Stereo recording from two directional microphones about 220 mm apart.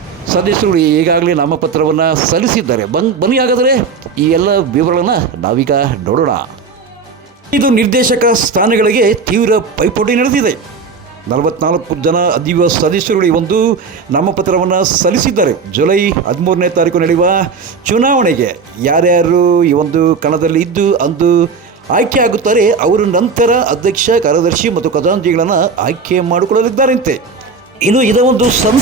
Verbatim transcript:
ಸದಸ್ಯರು ಈಗಾಗಲೇ ನಾಮಪತ್ರವನ್ನು ಸಲ್ಲಿಸಿದ್ದಾರೆ. ಬಂದ್ ಬನ್ನಿ ಹಾಗಾದರೆ ಈ ಎಲ್ಲ ವಿವರಗಳನ್ನು ನಾವೀಗ ನೋಡೋಣ. ಇದು ನಿರ್ದೇಶಕ ಸ್ಥಾನಗಳಿಗೆ ತೀವ್ರ ಪೈಪೋಟಿ ನಡೆದಿದೆ. ನಲವತ್ನಾಲ್ಕು ಜನ ಅಧಿವ ಸದಸ್ಯರು ಈ ಒಂದು ನಾಮಪತ್ರವನ್ನು ಸಲ್ಲಿಸಿದ್ದಾರೆ. ಜುಲೈ ಹದಿಮೂರನೇ ತಾರೀಕು ನಡೆಯುವ ಚುನಾವಣೆಗೆ ಯಾರ್ಯಾರು ಈ ಒಂದು ಕಣದಲ್ಲಿ ಇದ್ದು ಅಂದು ಆಯ್ಕೆ ಆಗುತ್ತಾರೆ ಅವರು ನಂತರ ಅಧ್ಯಕ್ಷ, ಕಾರ್ಯದರ್ಶಿ ಮತ್ತು ಖಜಾಂಚಿಗಳನ್ನು ಆಯ್ಕೆ ಮಾಡಿಕೊಳ್ಳಲಿದ್ದಾರಂತೆ. ಇನ್ನು ಇದ ಒಂದು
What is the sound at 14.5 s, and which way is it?
Speech, 35° right (ahead or behind).